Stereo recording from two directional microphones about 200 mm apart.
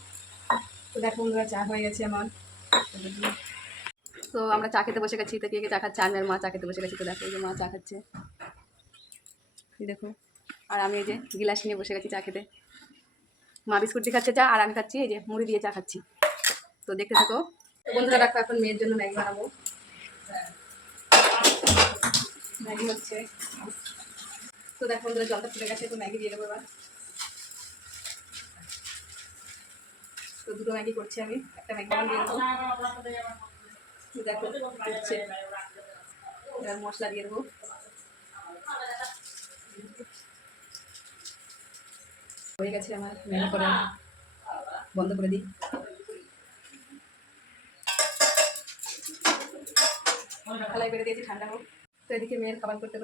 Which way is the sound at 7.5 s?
30° left (ahead or behind).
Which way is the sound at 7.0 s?
10° left (ahead or behind).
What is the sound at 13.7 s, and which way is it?
A woman's voice, 5° right (ahead or behind).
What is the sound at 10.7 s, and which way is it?
A woman's voice, 15° left (ahead or behind).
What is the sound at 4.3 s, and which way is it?
A woman's voice, 5° right (ahead or behind).